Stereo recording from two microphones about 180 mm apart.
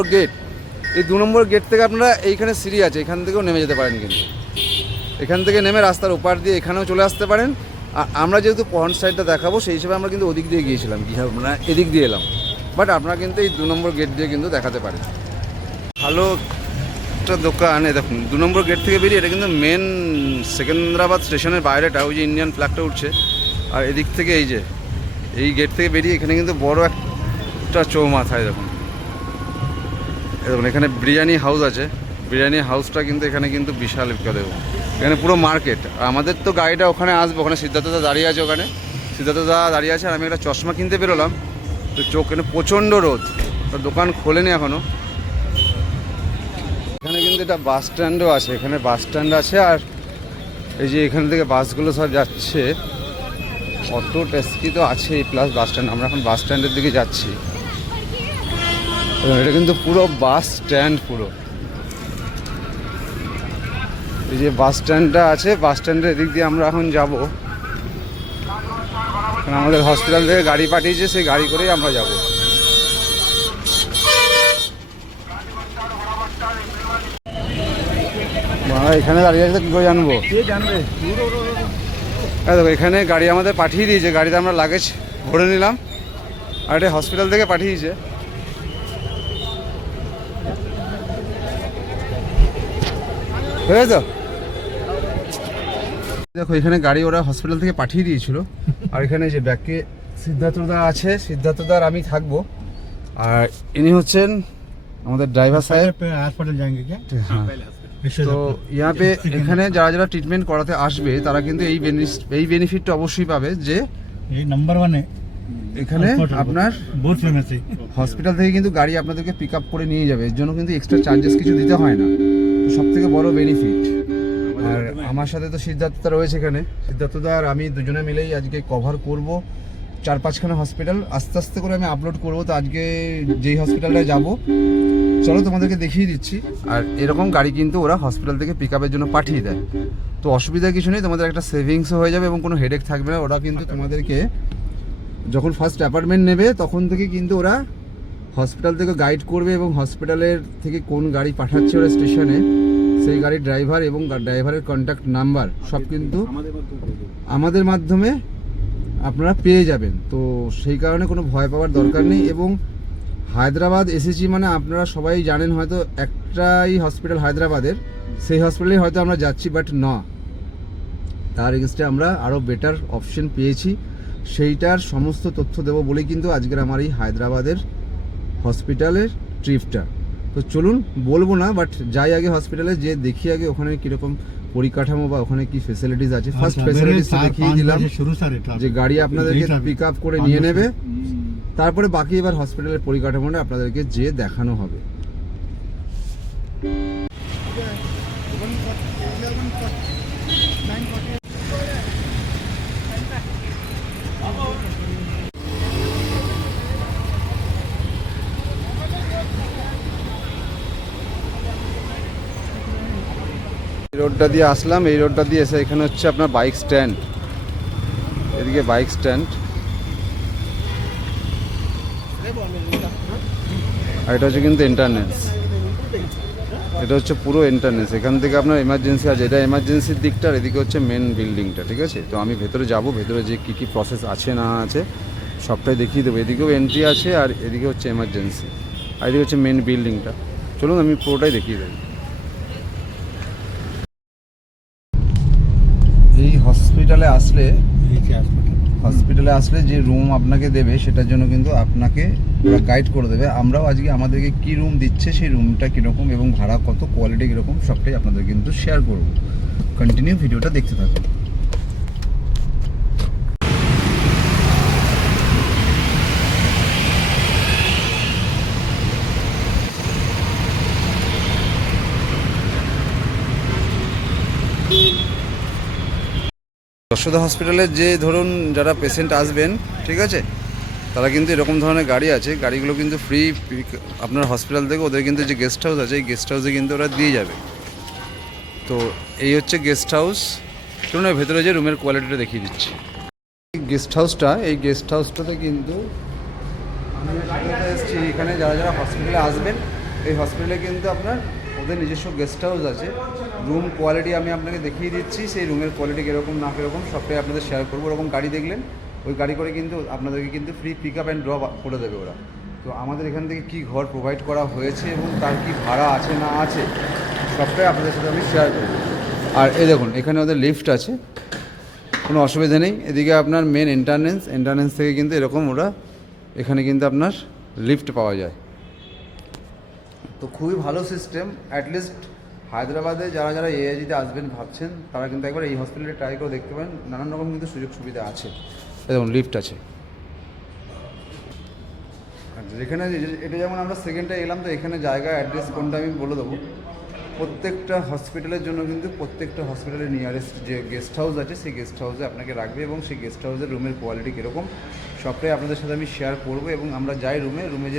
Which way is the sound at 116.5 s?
10° left (ahead or behind).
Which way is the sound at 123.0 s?
10° left (ahead or behind).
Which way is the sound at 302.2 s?
10° left (ahead or behind).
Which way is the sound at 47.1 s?
Centre (ahead or behind).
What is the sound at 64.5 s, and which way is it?
Speech, 5° left (ahead or behind).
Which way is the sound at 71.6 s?
10° right (ahead or behind).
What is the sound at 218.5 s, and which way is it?
Speech, 5° right (ahead or behind).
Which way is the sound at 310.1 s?
10° left (ahead or behind).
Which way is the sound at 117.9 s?
10° left (ahead or behind).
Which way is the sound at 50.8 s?
Centre (ahead or behind).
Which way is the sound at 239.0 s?
10° right (ahead or behind).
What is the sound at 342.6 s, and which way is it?
A man's voice, 5° left (ahead or behind).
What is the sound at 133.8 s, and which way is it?
Speech, 5° left (ahead or behind).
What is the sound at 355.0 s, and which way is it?
A man's voice, 5° left (ahead or behind).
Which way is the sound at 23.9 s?
5° left (ahead or behind).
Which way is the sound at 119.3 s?
10° left (ahead or behind).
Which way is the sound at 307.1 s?
5° left (ahead or behind).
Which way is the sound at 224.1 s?
10° right (ahead or behind).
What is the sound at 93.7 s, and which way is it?
A man's voice, 10° left (ahead or behind).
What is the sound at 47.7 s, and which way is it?
Speech, centre (ahead or behind).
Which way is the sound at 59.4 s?
20° left (ahead or behind).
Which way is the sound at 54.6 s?
5° left (ahead or behind).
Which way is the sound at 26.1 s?
20° left (ahead or behind).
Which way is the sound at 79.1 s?
25° right (ahead or behind).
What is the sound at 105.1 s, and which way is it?
Speech, 25° right (ahead or behind).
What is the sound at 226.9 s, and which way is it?
Speech, centre (ahead or behind).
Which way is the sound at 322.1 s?
Centre (ahead or behind).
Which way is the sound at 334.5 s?
10° left (ahead or behind).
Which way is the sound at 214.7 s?
Centre (ahead or behind).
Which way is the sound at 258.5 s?
10° left (ahead or behind).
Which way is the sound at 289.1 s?
Centre (ahead or behind).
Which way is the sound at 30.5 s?
5° left (ahead or behind).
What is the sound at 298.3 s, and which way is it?
Speech, centre (ahead or behind).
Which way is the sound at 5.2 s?
Centre (ahead or behind).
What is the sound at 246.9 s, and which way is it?
Speech, 5° left (ahead or behind).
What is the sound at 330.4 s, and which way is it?
A man's voice, 5° left (ahead or behind).